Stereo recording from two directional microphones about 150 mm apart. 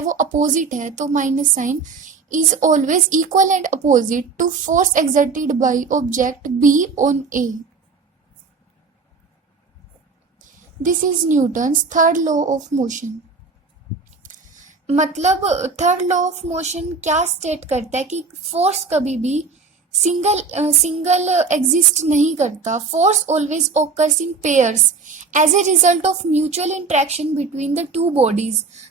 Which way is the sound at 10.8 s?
60° right (ahead or behind).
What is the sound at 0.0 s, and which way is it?
A woman's voice, 55° right (ahead or behind).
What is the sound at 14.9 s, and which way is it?
Speech, 50° right (ahead or behind).